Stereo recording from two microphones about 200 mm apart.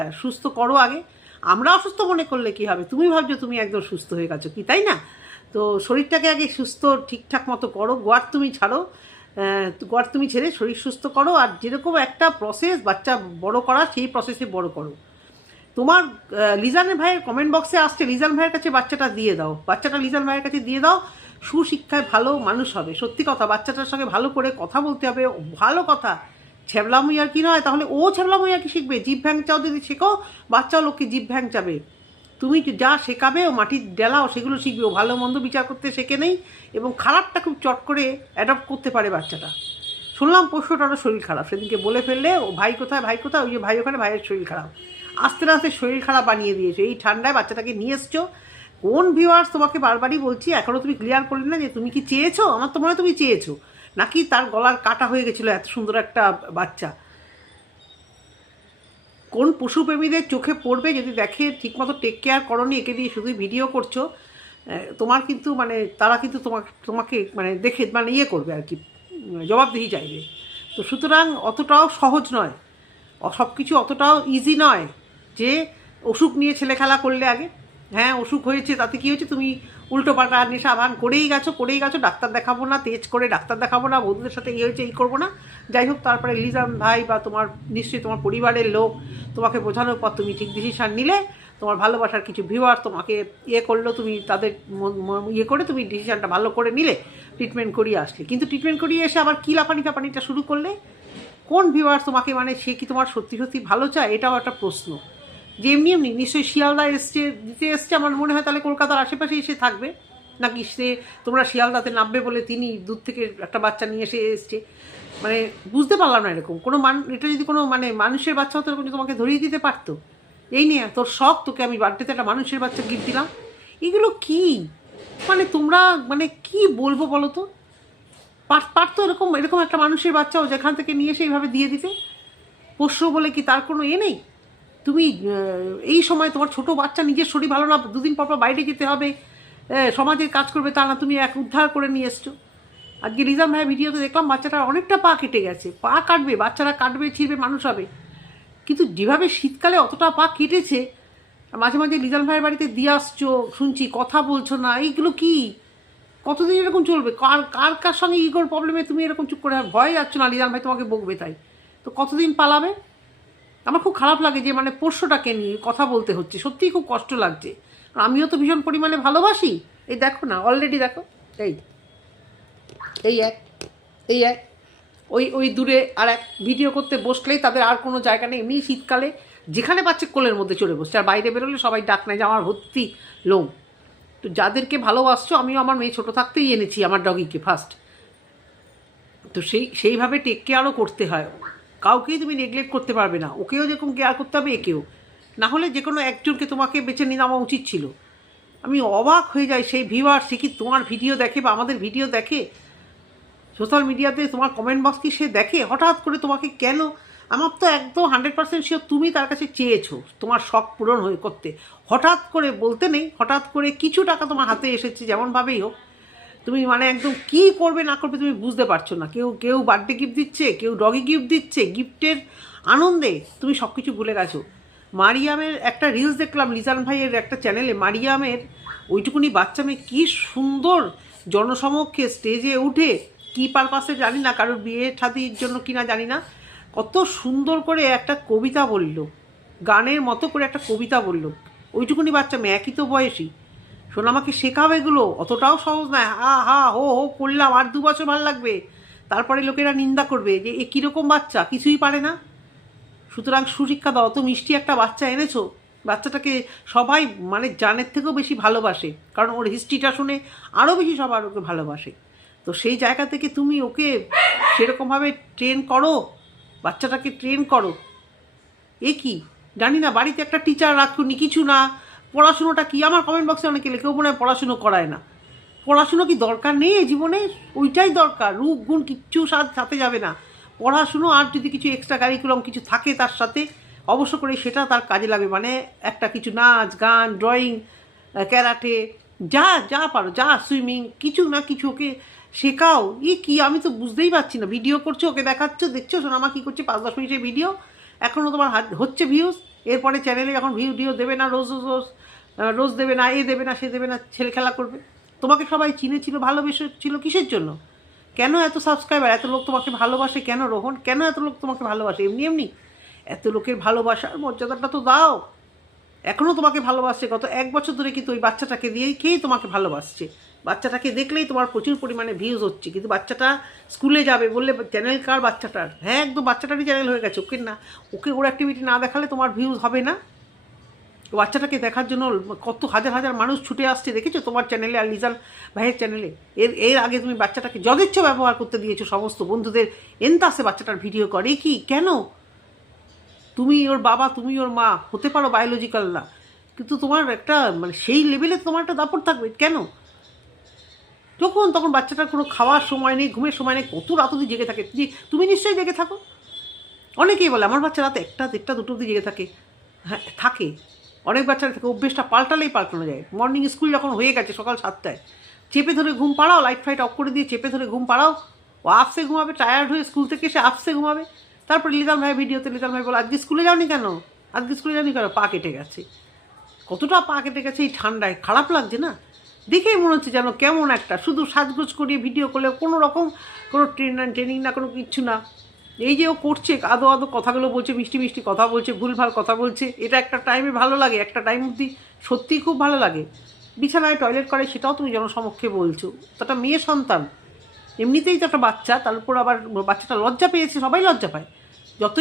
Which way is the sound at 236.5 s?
10° right (ahead or behind).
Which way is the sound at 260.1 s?
5° right (ahead or behind).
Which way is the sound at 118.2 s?
10° right (ahead or behind).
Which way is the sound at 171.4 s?
5° left (ahead or behind).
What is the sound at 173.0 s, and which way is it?
Speech, 20° left (ahead or behind).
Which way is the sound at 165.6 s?
10° right (ahead or behind).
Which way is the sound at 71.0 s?
10° right (ahead or behind).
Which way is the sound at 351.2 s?
10° right (ahead or behind).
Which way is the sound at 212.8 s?
10° right (ahead or behind).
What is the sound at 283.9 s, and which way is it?
Speech, 10° right (ahead or behind).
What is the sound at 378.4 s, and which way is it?
Speech, 10° right (ahead or behind).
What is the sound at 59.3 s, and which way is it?
Speech, 10° right (ahead or behind).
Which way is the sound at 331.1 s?
10° right (ahead or behind).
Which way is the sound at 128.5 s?
10° right (ahead or behind).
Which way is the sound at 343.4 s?
10° right (ahead or behind).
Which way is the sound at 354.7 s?
10° right (ahead or behind).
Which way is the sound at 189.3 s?
10° right (ahead or behind).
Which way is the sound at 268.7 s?
10° right (ahead or behind).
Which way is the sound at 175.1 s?
5° right (ahead or behind).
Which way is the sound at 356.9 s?
10° right (ahead or behind).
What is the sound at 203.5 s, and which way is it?
Speech, 10° right (ahead or behind).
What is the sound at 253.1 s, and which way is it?
Speech, 10° right (ahead or behind).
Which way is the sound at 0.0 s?
10° right (ahead or behind).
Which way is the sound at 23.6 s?
10° right (ahead or behind).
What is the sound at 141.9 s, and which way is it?
Speech, 10° right (ahead or behind).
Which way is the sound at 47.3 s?
10° right (ahead or behind).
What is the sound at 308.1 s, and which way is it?
Speech, 10° right (ahead or behind).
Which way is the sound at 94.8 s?
10° right (ahead or behind).